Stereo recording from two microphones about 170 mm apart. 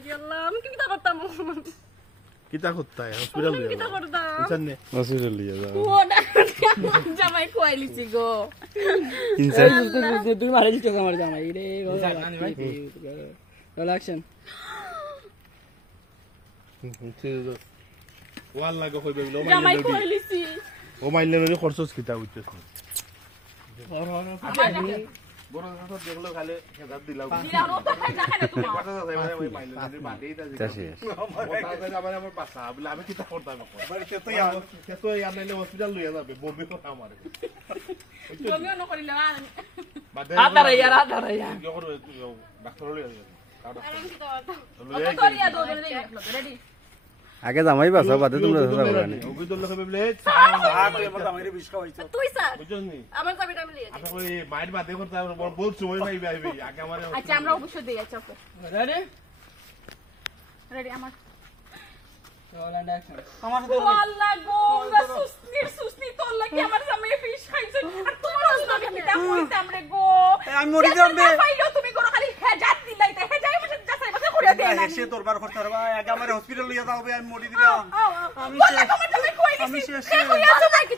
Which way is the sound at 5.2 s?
45° right (ahead or behind).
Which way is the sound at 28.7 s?
Centre (ahead or behind).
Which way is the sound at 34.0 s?
55° right (ahead or behind).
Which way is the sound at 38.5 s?
75° right (ahead or behind).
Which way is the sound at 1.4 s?
15° left (ahead or behind).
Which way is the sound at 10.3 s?
35° left (ahead or behind).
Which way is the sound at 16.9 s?
85° right.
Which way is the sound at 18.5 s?
85° right.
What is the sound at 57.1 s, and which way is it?
Speech, 20° right (ahead or behind).